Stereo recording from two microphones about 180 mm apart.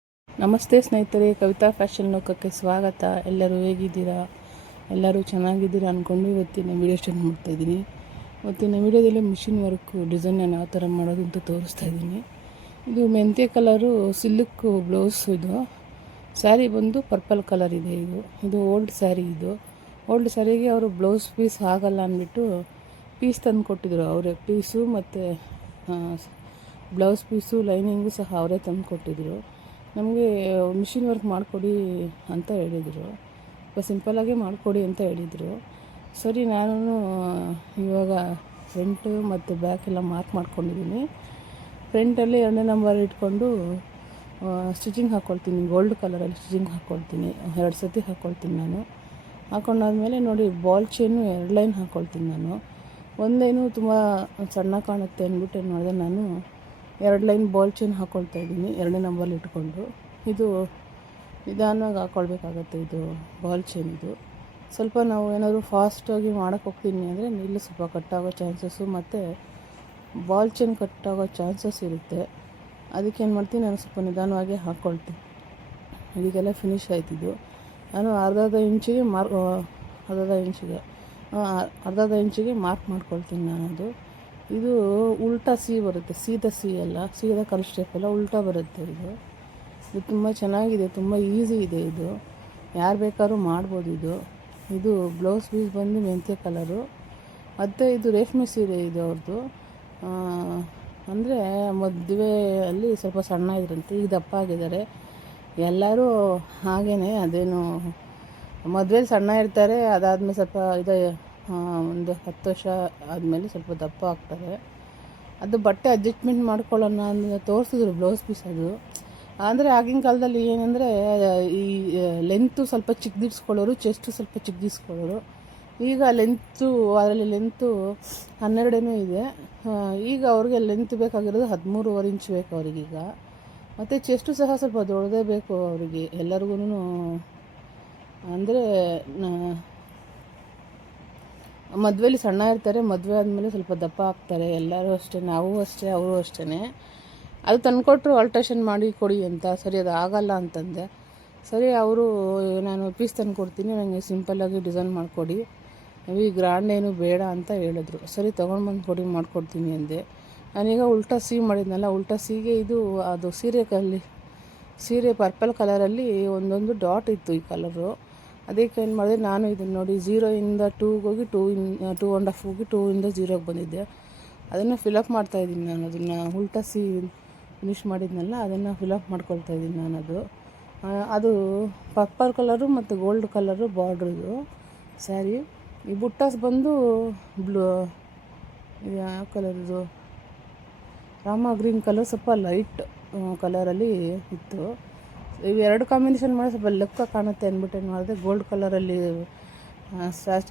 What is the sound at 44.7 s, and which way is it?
Speech, 25° right (ahead or behind).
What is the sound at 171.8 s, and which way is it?
A woman's voice, 10° right (ahead or behind).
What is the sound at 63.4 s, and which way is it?
Speech, 20° right (ahead or behind).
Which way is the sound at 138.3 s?
25° right (ahead or behind).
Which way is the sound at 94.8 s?
20° right (ahead or behind).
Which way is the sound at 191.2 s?
15° right (ahead or behind).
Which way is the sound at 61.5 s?
20° right (ahead or behind).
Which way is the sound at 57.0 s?
20° right (ahead or behind).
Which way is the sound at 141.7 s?
25° right (ahead or behind).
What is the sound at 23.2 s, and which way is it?
Speech, 35° right (ahead or behind).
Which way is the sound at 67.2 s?
20° right (ahead or behind).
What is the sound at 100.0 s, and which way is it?
Speech, 20° right (ahead or behind).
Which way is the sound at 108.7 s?
20° right (ahead or behind).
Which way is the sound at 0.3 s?
40° right (ahead or behind).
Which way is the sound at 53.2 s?
25° right (ahead or behind).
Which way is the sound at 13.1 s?
35° right (ahead or behind).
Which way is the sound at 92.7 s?
20° right (ahead or behind).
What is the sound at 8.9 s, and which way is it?
Speech, 35° right (ahead or behind).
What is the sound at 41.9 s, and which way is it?
Speech, 25° right (ahead or behind).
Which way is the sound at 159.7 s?
20° right (ahead or behind).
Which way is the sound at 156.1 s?
20° right (ahead or behind).